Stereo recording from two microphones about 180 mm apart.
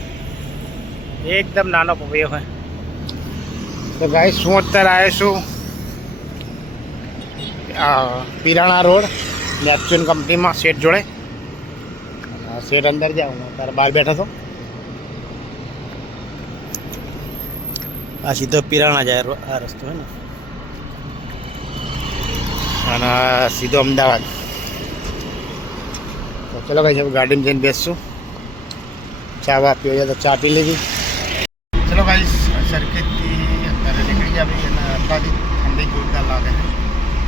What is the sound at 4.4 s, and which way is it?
Speech, 15° left (ahead or behind).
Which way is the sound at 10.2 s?
15° left (ahead or behind).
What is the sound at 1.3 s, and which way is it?
Speech, 5° left (ahead or behind).